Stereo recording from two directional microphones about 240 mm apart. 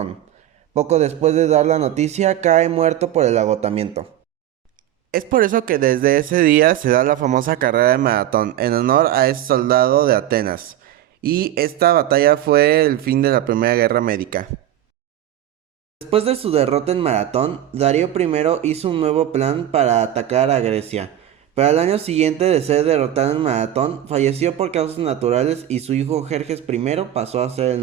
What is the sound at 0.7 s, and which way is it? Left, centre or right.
A man's voice, right.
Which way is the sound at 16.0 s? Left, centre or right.
Right.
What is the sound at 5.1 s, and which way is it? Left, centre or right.
A man's voice, right.